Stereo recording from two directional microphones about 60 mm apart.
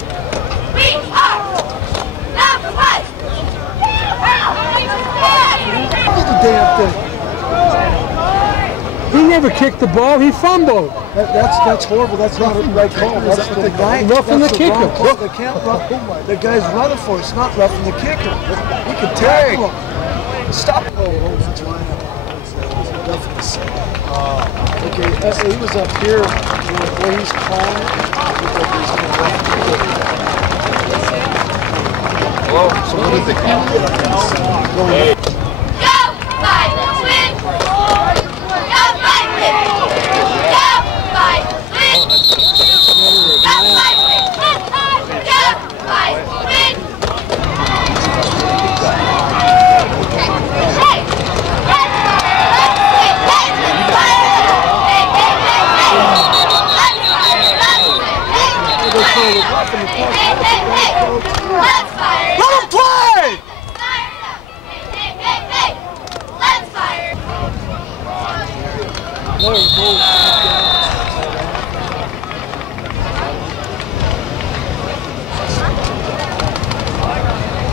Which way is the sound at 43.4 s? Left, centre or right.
Centre.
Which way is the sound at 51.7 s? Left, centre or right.
Centre.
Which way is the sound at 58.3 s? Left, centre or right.
Centre.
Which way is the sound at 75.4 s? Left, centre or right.
Centre.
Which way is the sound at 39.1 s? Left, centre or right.
Centre.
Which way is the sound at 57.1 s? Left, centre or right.
Centre.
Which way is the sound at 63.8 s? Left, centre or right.
Centre.